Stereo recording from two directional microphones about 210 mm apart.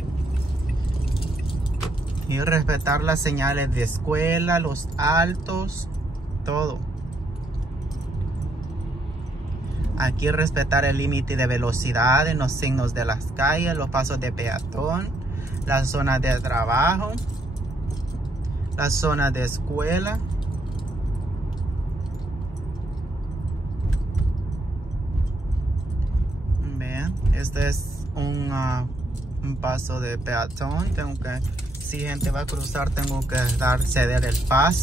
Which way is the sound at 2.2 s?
15° right (ahead or behind).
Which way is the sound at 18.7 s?
15° right (ahead or behind).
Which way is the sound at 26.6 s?
10° right (ahead or behind).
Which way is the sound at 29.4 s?
10° right (ahead or behind).